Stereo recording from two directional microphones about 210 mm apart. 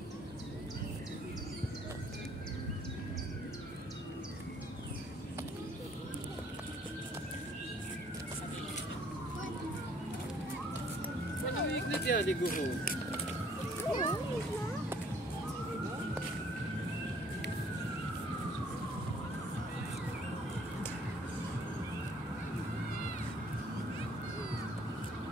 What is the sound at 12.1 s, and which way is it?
Speech, 40° left (ahead or behind).